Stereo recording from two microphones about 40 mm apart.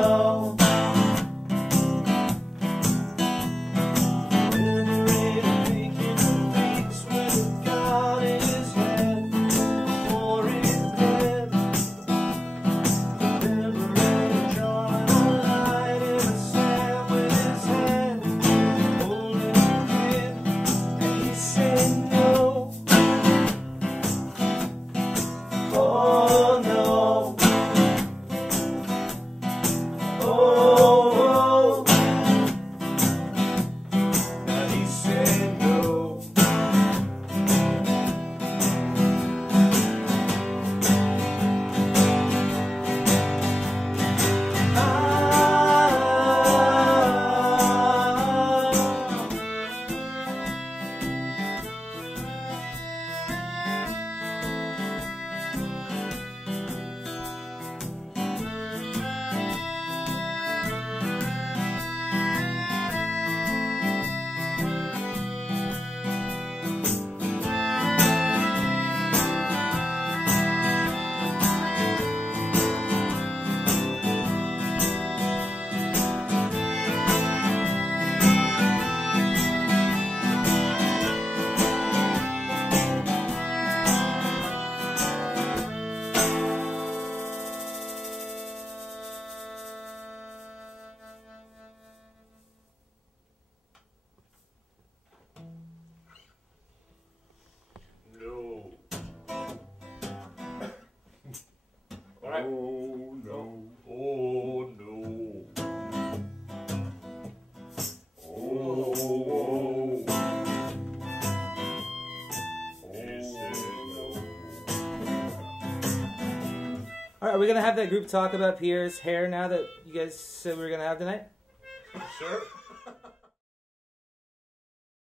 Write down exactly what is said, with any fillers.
Oh no, oh no, oh, oh, he said no. Alright, are we going to have that group talk about Pierre's hair now that you guys said we were going to have tonight? Sure.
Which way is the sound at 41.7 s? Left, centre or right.
Centre.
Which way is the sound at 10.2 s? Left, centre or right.
Centre.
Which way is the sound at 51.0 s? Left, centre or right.
Centre.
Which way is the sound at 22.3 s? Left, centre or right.
Left.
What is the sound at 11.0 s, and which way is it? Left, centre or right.
Music, centre.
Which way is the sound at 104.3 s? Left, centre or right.
Centre.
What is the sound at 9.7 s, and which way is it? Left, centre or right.
Music, centre.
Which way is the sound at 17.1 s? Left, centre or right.
Centre.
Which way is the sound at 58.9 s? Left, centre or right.
Centre.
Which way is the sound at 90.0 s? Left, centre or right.
Centre.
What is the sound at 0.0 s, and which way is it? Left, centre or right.
Music, centre.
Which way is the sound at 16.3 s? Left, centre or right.
Left.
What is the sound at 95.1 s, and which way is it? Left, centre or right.
Music, centre.